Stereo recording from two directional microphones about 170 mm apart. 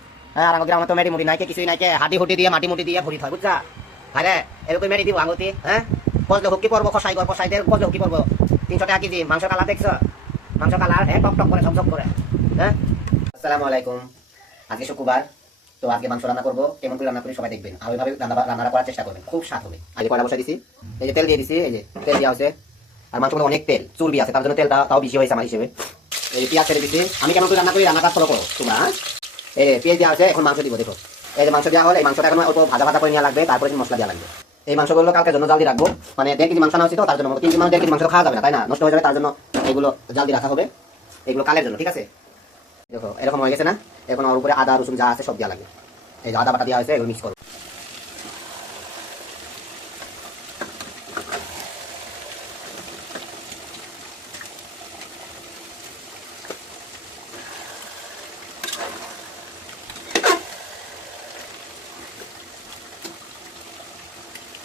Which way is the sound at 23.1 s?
10° left (ahead or behind).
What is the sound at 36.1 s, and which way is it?
Speech, centre (ahead or behind).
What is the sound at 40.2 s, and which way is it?
Speech, 30° left (ahead or behind).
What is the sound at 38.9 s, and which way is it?
Speech, 15° left (ahead or behind).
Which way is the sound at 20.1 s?
20° left (ahead or behind).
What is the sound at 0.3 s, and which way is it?
A man's voice, 20° left (ahead or behind).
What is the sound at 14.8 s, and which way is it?
Speech, centre (ahead or behind).